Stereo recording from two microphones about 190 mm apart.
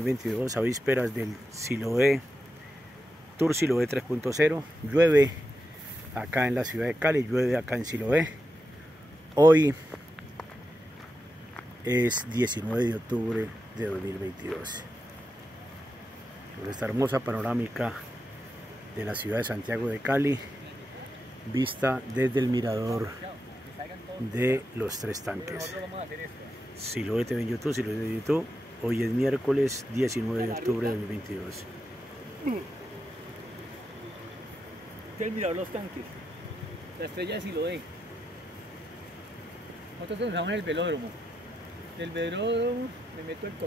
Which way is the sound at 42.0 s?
70° right (ahead or behind).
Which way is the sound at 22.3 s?
20° right (ahead or behind).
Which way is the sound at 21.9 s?
5° right (ahead or behind).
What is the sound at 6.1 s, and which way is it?
Speech, 10° right (ahead or behind).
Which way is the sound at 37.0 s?
60° right (ahead or behind).